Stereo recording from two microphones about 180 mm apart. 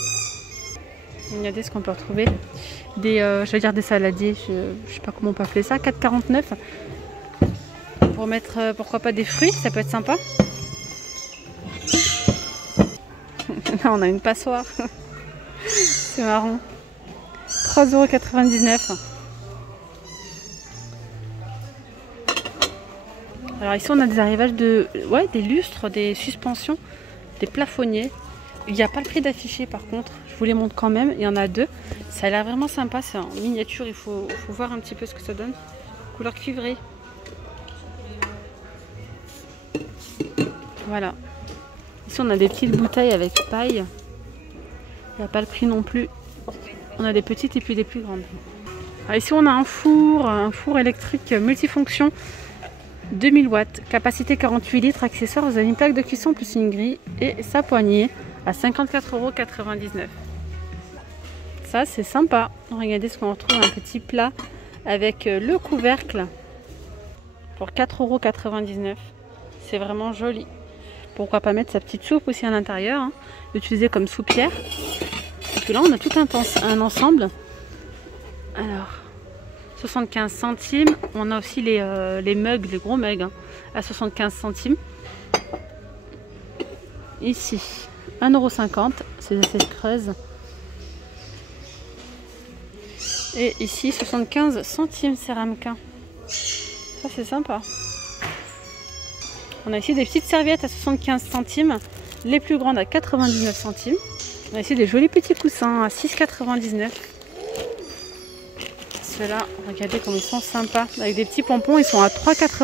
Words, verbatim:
Regardez ce qu'on peut retrouver. Des, euh, je vais dire des saladiers, je ne sais pas comment on peut appeler ça. quatre quarante-neuf. Pour mettre, euh, pourquoi pas des fruits, ça peut être sympa. Là, on a une passoire. C'est marrant. trois euros quatre-vingt-dix-neuf. Alors ici, on a des arrivages de... Ouais, des lustres, des suspensions, des plafonniers. Il n'y a pas le prix d'affiché par contre, je vous les montre quand même, il y en a deux. Ça a l'air vraiment sympa, c'est en miniature, il faut, faut voir un petit peu ce que ça donne. Couleur cuivrée. Voilà. Ici on a des petites bouteilles avec paille. Il n'y a pas le prix non plus. On a des petites et puis des plus grandes. Alors ici on a un four, un four électrique multifonction. deux mille watts, capacité quarante-huit litres, accessoires, vous avez une plaque de cuisson plus une grille et sa poignée à cinquante-quatre euros quatre-vingt-dix-neuf. Ça c'est sympa. Regardez ce qu'on retrouve, un petit plat avec le couvercle pour quatre euros quatre-vingt-dix-neuf. C'est vraiment joli. Pourquoi pas mettre sa petite soupe aussi à l'intérieur, hein, l'utiliser comme soupière. Et puis là on a tout un, un ensemble. Alors soixante-quinze centimes. On a aussi les, euh, les mugs, les gros mugs, hein, à soixante-quinze centimes. Ici, un euro cinquante. C'est assez creuse. Et ici, soixante-quinze centimes, c'est ramequin. Ça, c'est sympa. On a ici des petites serviettes à soixante-quinze centimes. Les plus grandes à quatre-vingt-dix-neuf centimes. On a ici des jolis petits coussins à six euros quatre-vingt-dix-neuf. Ceux-là, regardez comme ils sont sympas. Avec des petits pompons, ils sont à trois euros quatre-vingt-dix-neuf.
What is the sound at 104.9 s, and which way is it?
Speech, 15° right (ahead or behind).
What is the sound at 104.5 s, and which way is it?
Speech, 5° right (ahead or behind).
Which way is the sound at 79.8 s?
5° right (ahead or behind).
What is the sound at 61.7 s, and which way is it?
Speech, 5° right (ahead or behind).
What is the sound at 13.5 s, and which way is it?
Speech, 10° right (ahead or behind).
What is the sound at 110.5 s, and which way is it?
Speech, 10° left (ahead or behind).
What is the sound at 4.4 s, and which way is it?
Speech, 25° right (ahead or behind).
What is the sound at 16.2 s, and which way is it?
Speech, 5° left (ahead or behind).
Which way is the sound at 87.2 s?
15° right (ahead or behind).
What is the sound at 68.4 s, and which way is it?
Speech, centre (ahead or behind).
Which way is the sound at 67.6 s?
10° right (ahead or behind).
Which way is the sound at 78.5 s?
10° right (ahead or behind).